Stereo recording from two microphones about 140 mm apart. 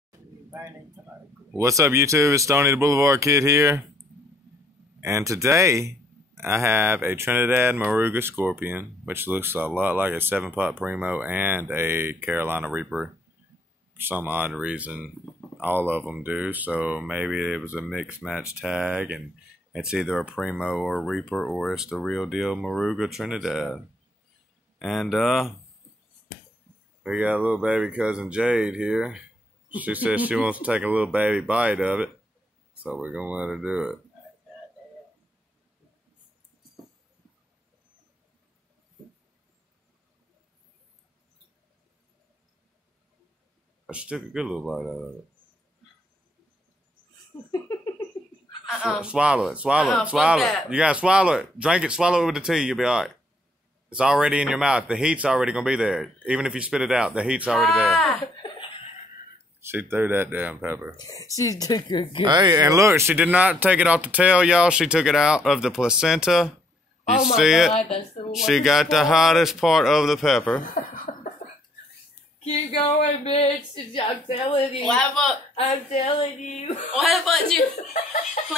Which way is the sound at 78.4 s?
45° left (ahead or behind).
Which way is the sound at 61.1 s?
25° left (ahead or behind).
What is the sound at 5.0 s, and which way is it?
Speech, 20° right (ahead or behind).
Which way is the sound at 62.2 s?
30° right (ahead or behind).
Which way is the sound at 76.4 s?
65° left (ahead or behind).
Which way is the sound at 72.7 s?
40° left (ahead or behind).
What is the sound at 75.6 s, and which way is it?
A woman's voice, 50° left (ahead or behind).